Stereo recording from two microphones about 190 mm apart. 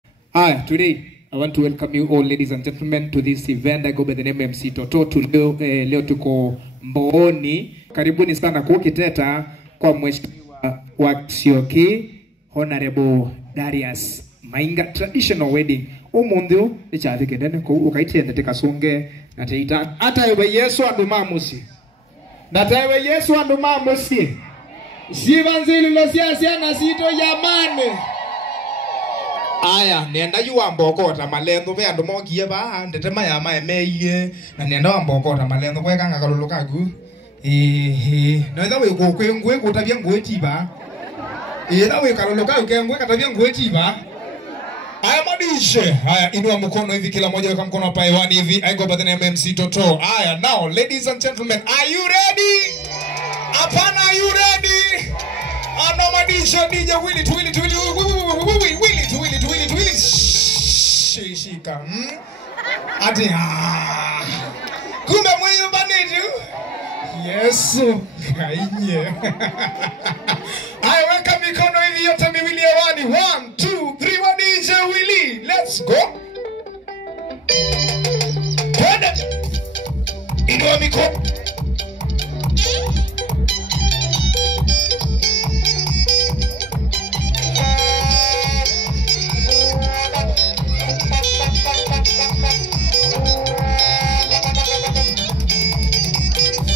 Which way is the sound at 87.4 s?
70° left (ahead or behind).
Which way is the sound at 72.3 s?
90° left.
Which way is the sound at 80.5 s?
75° left (ahead or behind).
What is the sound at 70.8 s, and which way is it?
Music, 90° left.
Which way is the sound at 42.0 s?
90° left.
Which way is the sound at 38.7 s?
90° left.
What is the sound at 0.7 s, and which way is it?
A man's voice, 20° right (ahead or behind).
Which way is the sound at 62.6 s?
60° left (ahead or behind).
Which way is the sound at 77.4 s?
90° left.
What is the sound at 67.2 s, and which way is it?
A woman's voice, 85° left.